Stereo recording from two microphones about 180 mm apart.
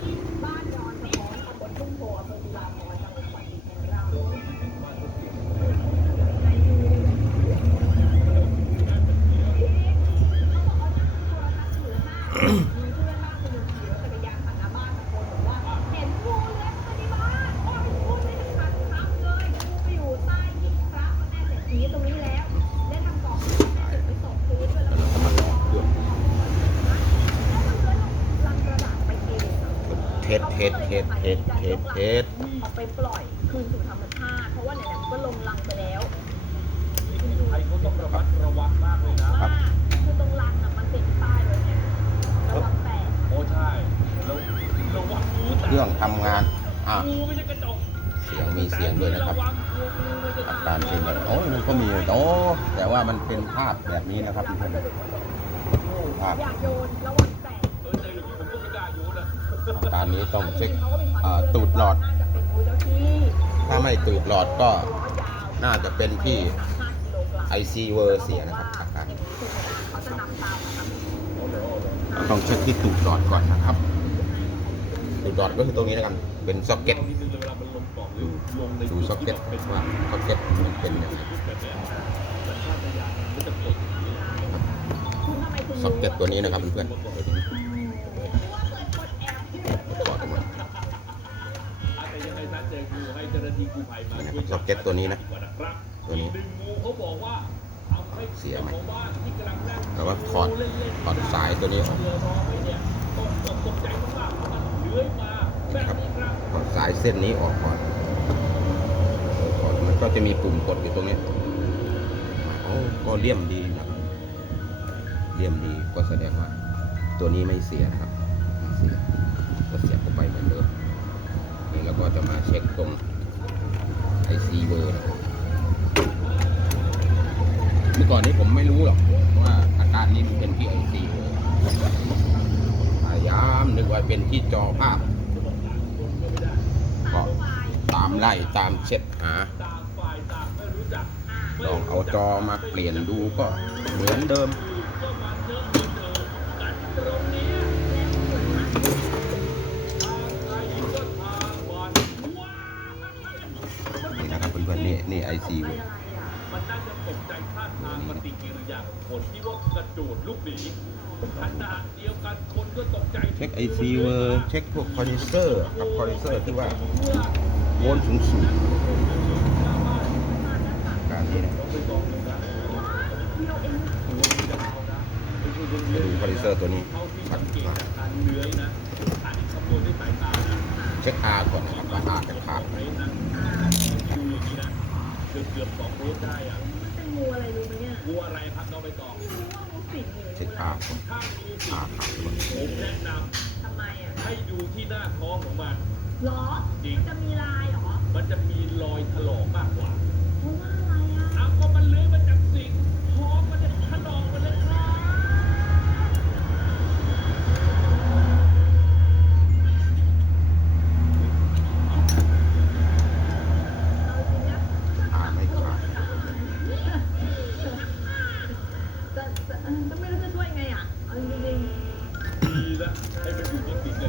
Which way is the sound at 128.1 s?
30° right (ahead or behind).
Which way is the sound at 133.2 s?
30° right (ahead or behind).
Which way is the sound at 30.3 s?
10° right (ahead or behind).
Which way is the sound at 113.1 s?
25° right (ahead or behind).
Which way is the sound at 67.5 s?
20° right (ahead or behind).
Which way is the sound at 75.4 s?
25° right (ahead or behind).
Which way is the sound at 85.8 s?
25° right (ahead or behind).